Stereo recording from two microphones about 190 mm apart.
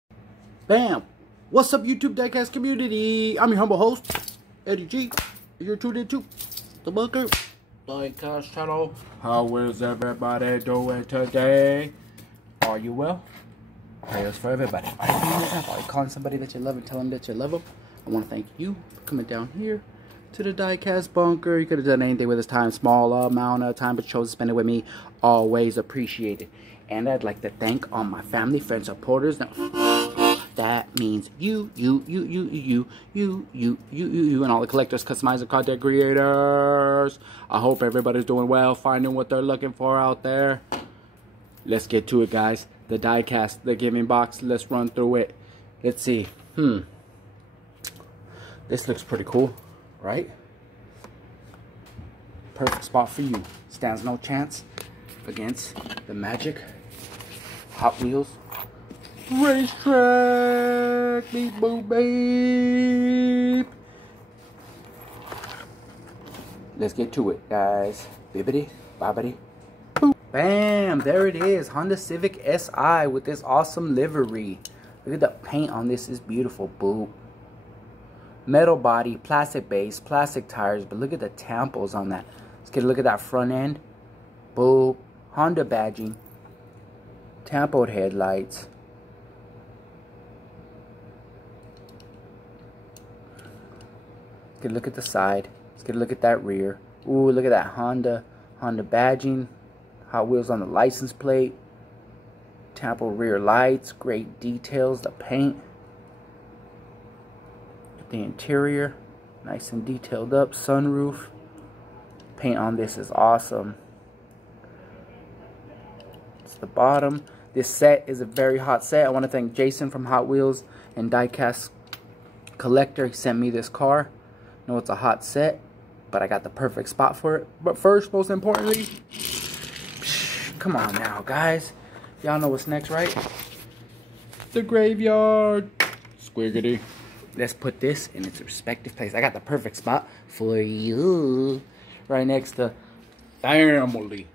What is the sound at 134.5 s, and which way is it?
Speech, centre (ahead or behind).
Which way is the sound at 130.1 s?
Centre (ahead or behind).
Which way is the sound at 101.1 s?
10° left (ahead or behind).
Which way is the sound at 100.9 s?
25° left (ahead or behind).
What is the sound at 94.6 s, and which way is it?
Speech, 10° left (ahead or behind).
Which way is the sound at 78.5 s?
5° left (ahead or behind).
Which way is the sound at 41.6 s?
30° right (ahead or behind).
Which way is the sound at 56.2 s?
10° left (ahead or behind).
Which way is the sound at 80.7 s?
10° right (ahead or behind).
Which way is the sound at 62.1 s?
5° right (ahead or behind).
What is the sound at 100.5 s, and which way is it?
Speech, 10° left (ahead or behind).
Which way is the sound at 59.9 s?
10° right (ahead or behind).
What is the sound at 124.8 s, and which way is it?
Speech, centre (ahead or behind).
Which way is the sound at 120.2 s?
5° right (ahead or behind).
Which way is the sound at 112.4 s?
5° left (ahead or behind).